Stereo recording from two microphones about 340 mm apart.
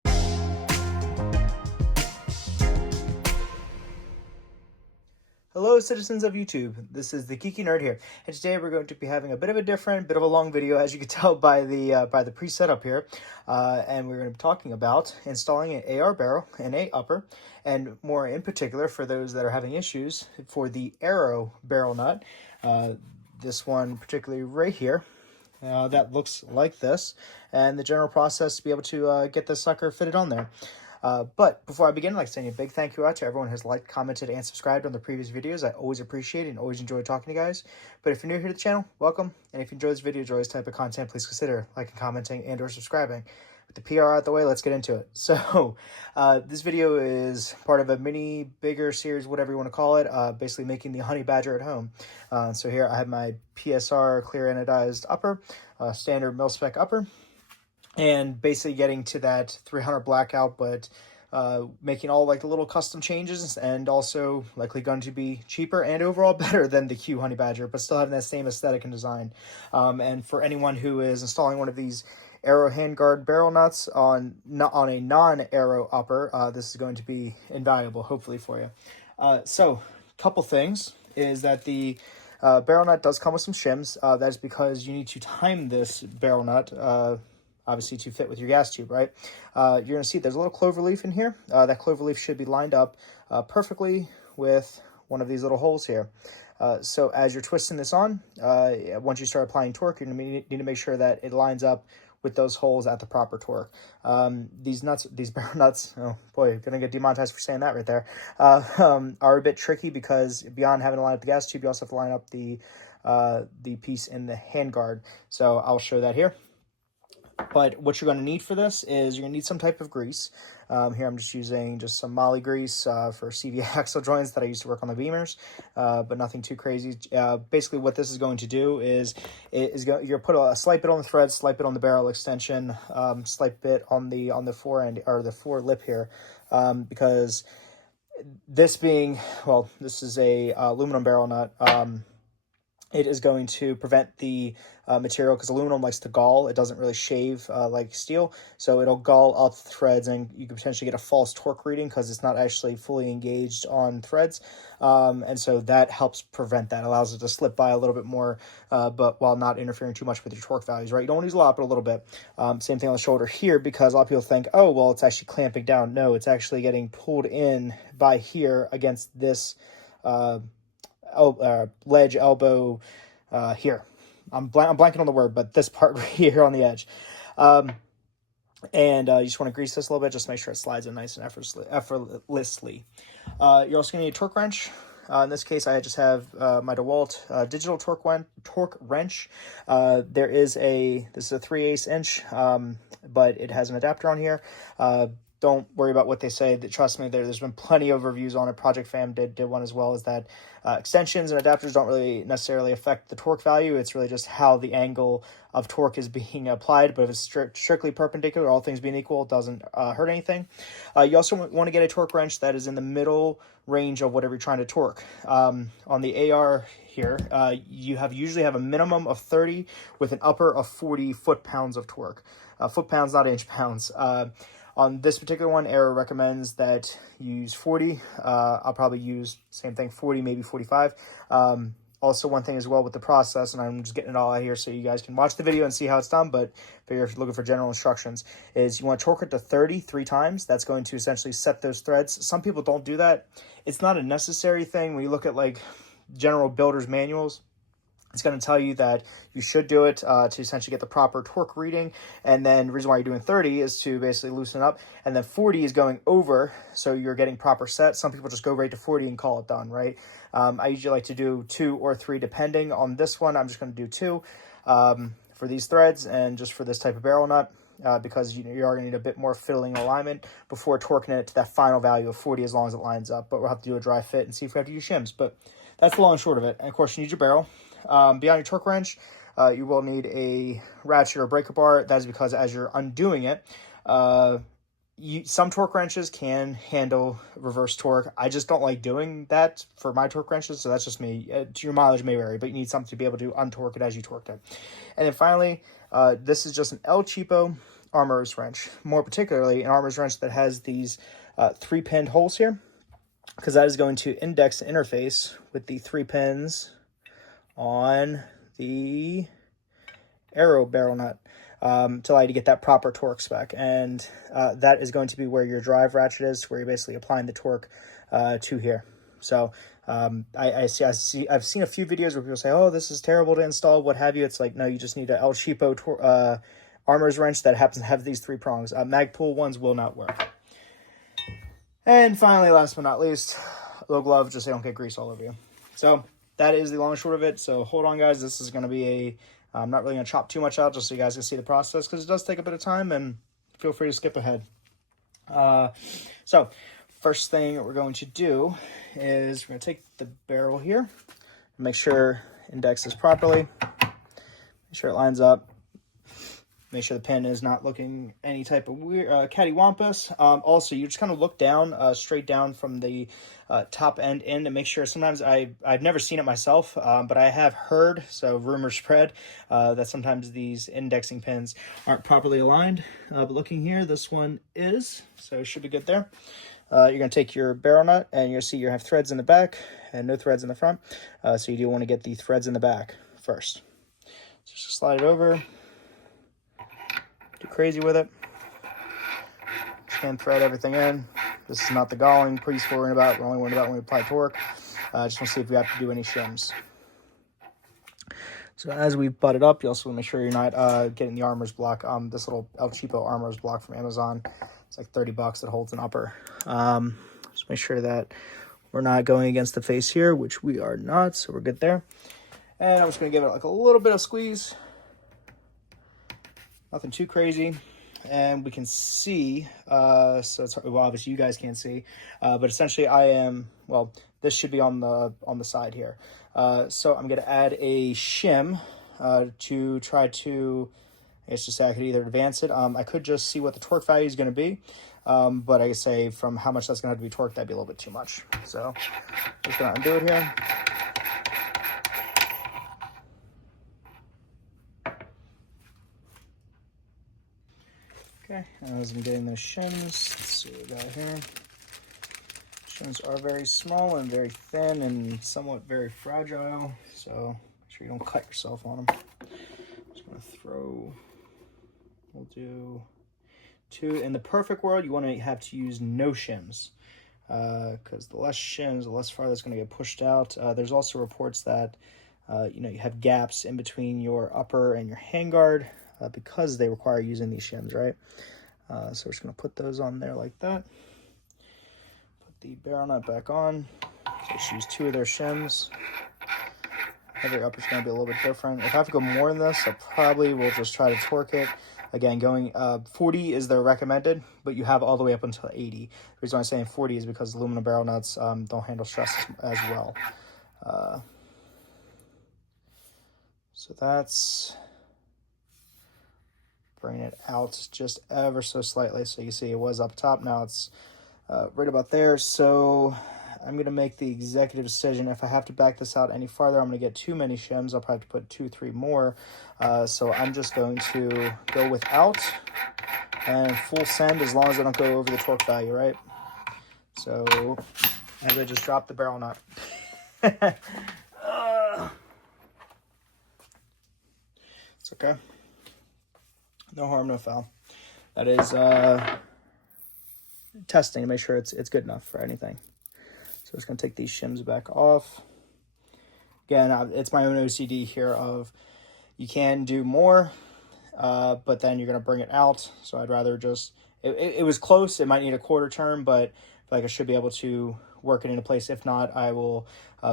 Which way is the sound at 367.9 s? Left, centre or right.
Centre.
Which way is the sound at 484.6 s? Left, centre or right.
Centre.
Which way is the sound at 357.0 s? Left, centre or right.
Centre.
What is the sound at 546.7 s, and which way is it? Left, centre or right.
Speech, centre.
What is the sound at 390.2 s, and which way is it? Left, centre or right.
Speech, centre.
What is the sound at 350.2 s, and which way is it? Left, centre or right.
Speech, left.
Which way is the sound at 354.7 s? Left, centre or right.
Centre.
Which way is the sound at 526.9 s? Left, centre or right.
Centre.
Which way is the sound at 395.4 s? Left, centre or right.
Centre.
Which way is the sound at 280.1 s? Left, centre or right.
Centre.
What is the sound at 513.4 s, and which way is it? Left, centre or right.
Speech, centre.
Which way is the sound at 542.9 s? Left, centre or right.
Centre.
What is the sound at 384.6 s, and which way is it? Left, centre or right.
Speech, centre.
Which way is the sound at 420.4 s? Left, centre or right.
Centre.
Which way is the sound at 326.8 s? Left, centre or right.
Centre.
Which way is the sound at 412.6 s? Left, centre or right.
Centre.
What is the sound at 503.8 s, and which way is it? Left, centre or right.
Speech, centre.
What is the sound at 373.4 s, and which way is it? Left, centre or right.
Speech, left.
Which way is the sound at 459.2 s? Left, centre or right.
Centre.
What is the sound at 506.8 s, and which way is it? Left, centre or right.
Speech, centre.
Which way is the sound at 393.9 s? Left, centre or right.
Centre.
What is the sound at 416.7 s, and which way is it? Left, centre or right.
Speech, centre.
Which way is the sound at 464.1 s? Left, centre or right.
Centre.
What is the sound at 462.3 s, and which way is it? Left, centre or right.
Speech, left.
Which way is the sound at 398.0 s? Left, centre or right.
Centre.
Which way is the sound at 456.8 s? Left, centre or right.
Left.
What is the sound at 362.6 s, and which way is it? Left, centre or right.
Speech, left.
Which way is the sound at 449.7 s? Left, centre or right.
Left.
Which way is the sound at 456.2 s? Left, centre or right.
Left.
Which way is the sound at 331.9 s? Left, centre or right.
Left.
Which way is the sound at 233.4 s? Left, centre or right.
Centre.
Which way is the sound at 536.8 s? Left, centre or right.
Centre.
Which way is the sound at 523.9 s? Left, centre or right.
Centre.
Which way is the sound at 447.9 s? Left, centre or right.
Left.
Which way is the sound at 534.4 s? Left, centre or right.
Left.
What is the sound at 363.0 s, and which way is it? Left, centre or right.
Speech, centre.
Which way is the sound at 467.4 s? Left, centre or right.
Left.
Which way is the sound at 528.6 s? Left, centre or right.
Centre.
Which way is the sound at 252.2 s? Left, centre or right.
Centre.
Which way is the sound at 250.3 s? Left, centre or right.
Centre.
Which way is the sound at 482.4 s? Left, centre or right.
Centre.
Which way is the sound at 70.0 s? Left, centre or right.
Centre.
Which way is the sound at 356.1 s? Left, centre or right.
Centre.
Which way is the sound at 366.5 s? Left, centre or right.
Left.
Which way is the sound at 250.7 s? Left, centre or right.
Centre.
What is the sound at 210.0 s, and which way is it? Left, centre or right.
Speech, centre.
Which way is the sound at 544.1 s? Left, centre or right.
Centre.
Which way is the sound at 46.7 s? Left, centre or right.
Centre.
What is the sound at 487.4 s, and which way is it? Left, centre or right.
Speech, centre.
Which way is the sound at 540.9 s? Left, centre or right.
Centre.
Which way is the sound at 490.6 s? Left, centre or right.
Centre.